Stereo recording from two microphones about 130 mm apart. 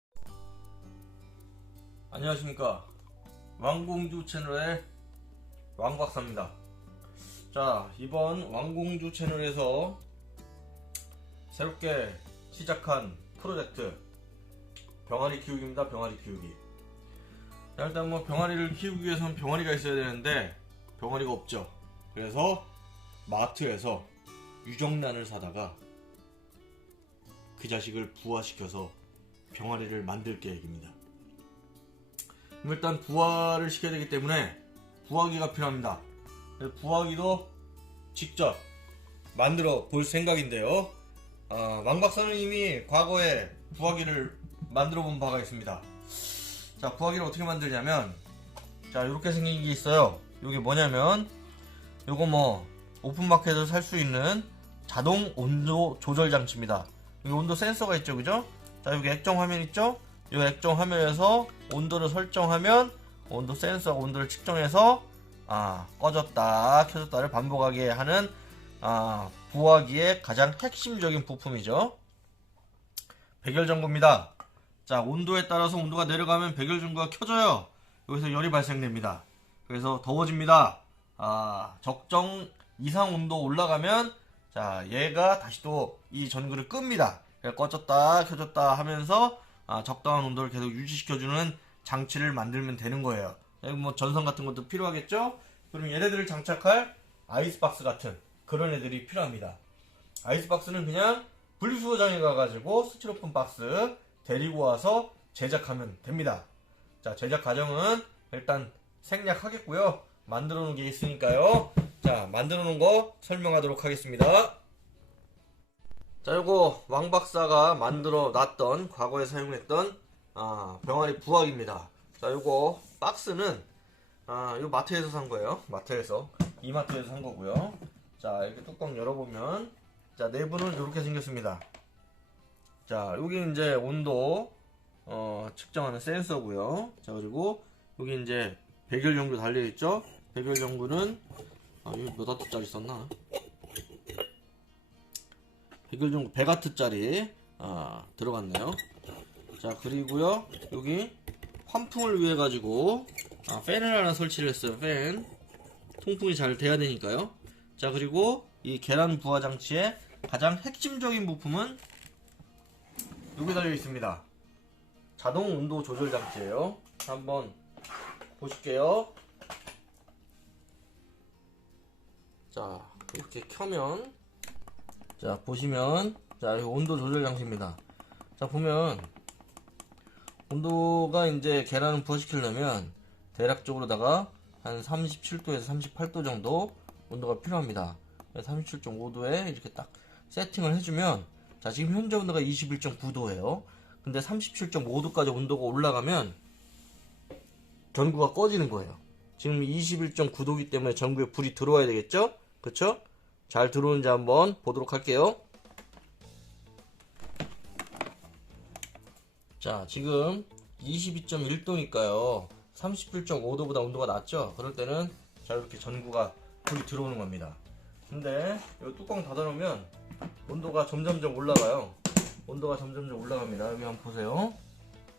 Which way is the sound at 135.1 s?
Centre (ahead or behind).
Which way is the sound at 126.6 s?
30° right (ahead or behind).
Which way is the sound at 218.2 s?
20° right (ahead or behind).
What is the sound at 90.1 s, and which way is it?
Speech, 10° right (ahead or behind).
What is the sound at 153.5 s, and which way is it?
Speech, 75° right (ahead or behind).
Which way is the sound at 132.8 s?
20° right (ahead or behind).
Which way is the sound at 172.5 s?
35° right (ahead or behind).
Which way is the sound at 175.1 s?
25° left (ahead or behind).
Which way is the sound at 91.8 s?
15° right (ahead or behind).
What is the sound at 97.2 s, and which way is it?
Speech, 45° right (ahead or behind).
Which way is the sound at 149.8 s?
40° right (ahead or behind).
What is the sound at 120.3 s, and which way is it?
Speech, 30° right (ahead or behind).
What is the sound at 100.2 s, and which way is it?
Speech, 45° right (ahead or behind).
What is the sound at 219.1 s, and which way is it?
A man's voice, 5° right (ahead or behind).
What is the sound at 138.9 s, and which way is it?
Speech, 20° right (ahead or behind).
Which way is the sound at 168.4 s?
30° right (ahead or behind).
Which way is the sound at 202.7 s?
25° left (ahead or behind).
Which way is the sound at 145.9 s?
55° right (ahead or behind).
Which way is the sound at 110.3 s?
40° right (ahead or behind).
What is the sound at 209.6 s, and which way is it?
Speech, 35° left (ahead or behind).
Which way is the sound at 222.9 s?
20° left (ahead or behind).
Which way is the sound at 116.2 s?
20° right (ahead or behind).